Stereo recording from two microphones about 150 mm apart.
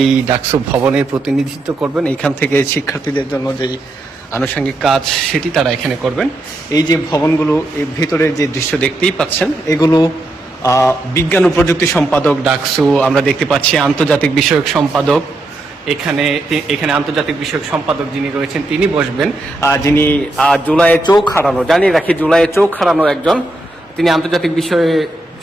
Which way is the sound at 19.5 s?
20° left (ahead or behind).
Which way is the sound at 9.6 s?
25° left (ahead or behind).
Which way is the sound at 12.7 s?
Centre (ahead or behind).